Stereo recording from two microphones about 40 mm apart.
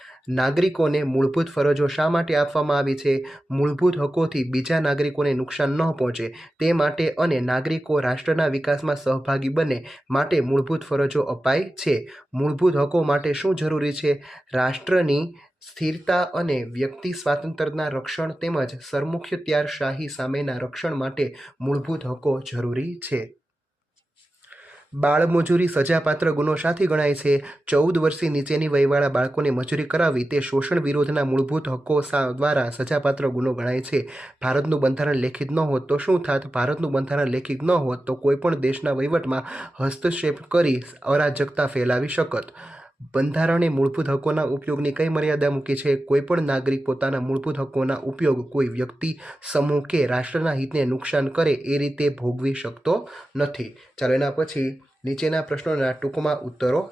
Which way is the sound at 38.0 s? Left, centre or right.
Right.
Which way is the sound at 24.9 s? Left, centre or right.
Right.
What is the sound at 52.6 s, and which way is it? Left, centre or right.
Speech, centre.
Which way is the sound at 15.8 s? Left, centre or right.
Centre.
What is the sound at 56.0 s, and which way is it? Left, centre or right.
Speech, centre.